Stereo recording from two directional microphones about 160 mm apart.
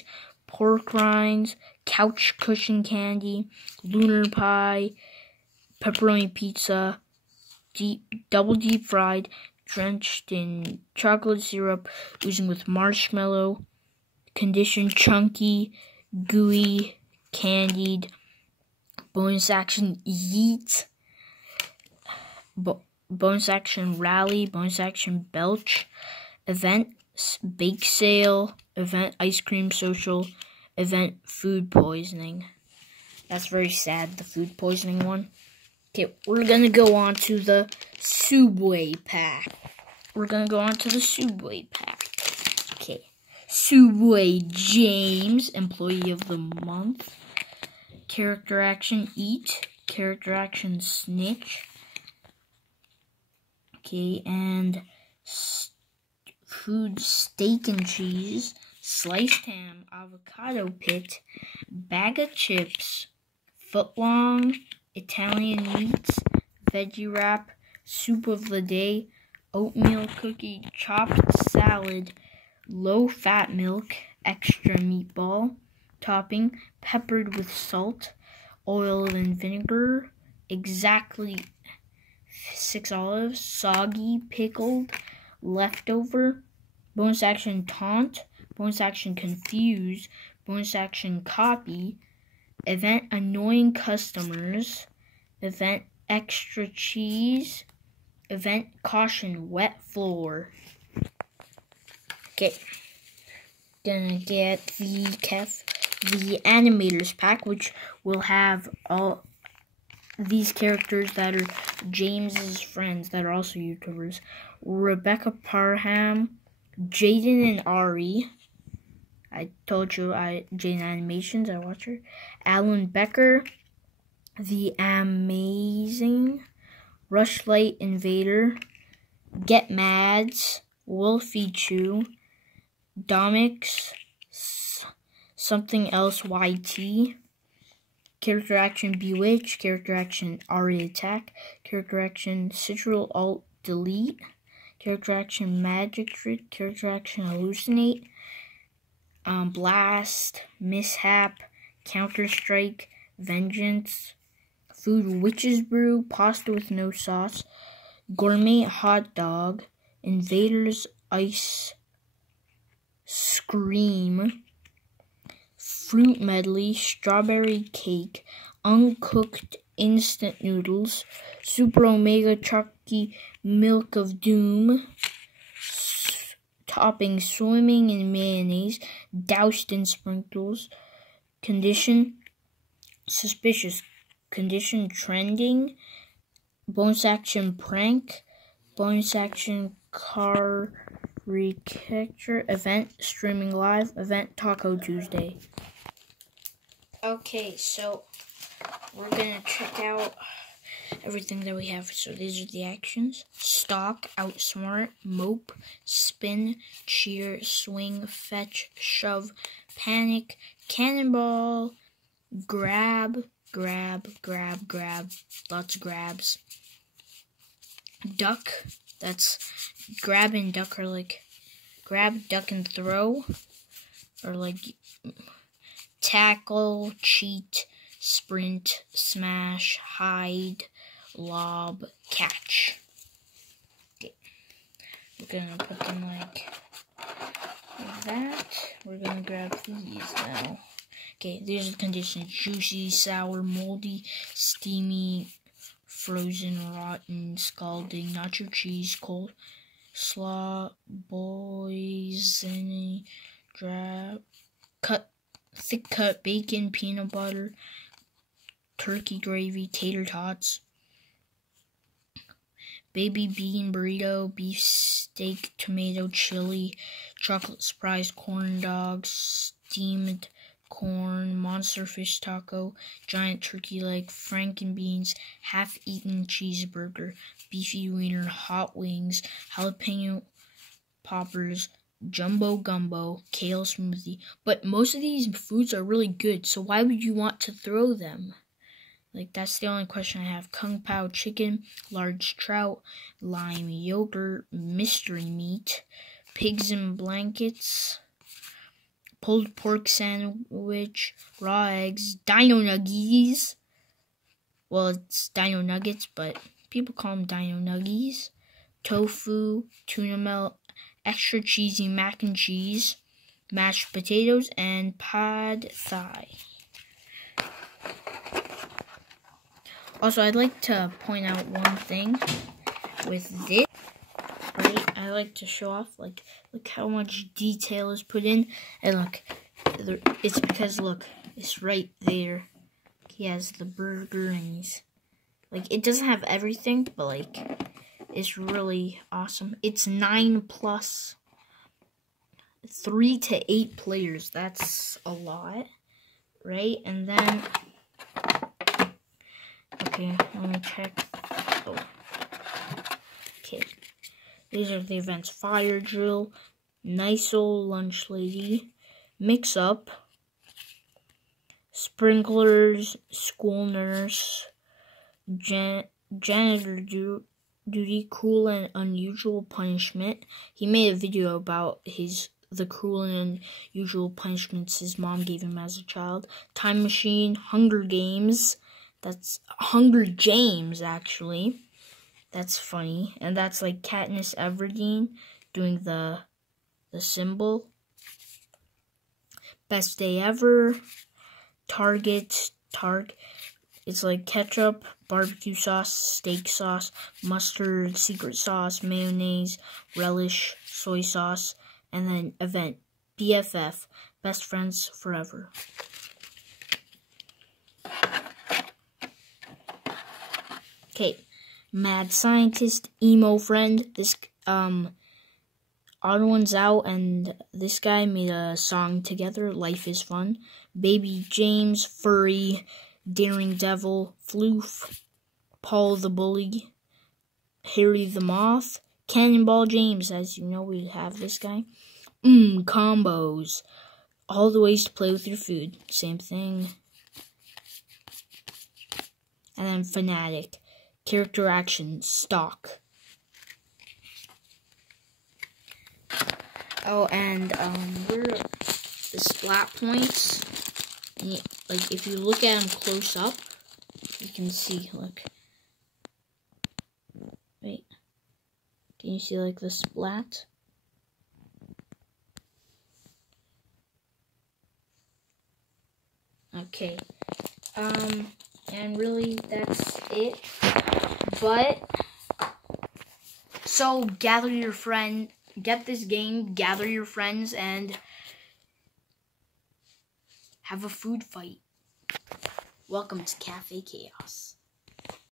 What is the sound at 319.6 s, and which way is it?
Speech, 65° right (ahead or behind).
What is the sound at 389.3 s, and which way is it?
Speech, 40° right (ahead or behind).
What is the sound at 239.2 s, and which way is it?
Speech, 55° right (ahead or behind).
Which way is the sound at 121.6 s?
70° right (ahead or behind).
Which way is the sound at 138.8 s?
65° right (ahead or behind).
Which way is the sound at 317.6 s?
15° left (ahead or behind).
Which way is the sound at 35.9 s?
80° right.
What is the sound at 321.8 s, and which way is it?
Speech, 80° right.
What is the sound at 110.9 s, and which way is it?
Speech, 45° right (ahead or behind).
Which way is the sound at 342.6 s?
45° right (ahead or behind).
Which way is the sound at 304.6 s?
50° right (ahead or behind).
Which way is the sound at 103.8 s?
70° right (ahead or behind).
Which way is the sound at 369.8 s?
45° right (ahead or behind).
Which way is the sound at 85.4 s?
50° right (ahead or behind).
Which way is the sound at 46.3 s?
50° right (ahead or behind).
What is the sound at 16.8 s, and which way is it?
Computer keyboard, 35° right (ahead or behind).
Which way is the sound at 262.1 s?
50° right (ahead or behind).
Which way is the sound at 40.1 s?
30° right (ahead or behind).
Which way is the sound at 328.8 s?
65° right (ahead or behind).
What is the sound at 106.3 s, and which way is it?
Speech, 45° right (ahead or behind).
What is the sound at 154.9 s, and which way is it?
Speech, 65° right (ahead or behind).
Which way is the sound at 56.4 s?
30° right (ahead or behind).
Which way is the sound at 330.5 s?
45° right (ahead or behind).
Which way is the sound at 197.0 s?
50° right (ahead or behind).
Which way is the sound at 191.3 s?
55° right (ahead or behind).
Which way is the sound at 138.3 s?
50° right (ahead or behind).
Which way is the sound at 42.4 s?
25° right (ahead or behind).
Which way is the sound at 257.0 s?
40° right (ahead or behind).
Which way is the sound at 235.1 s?
50° right (ahead or behind).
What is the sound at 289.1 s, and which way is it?
Speech, 45° right (ahead or behind).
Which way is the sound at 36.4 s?
65° right (ahead or behind).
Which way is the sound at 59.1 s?
40° right (ahead or behind).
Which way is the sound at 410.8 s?
35° right (ahead or behind).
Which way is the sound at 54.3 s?
Centre (ahead or behind).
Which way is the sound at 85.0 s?
50° right (ahead or behind).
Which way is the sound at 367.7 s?
45° right (ahead or behind).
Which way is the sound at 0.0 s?
35° right (ahead or behind).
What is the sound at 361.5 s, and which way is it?
Speech, 40° right (ahead or behind).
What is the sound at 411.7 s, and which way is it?
Speech, 35° right (ahead or behind).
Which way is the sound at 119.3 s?
50° right (ahead or behind).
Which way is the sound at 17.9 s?
35° right (ahead or behind).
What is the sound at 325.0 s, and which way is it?
Speech, 35° right (ahead or behind).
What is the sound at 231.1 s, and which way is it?
Speech, 50° right (ahead or behind).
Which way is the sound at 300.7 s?
50° right (ahead or behind).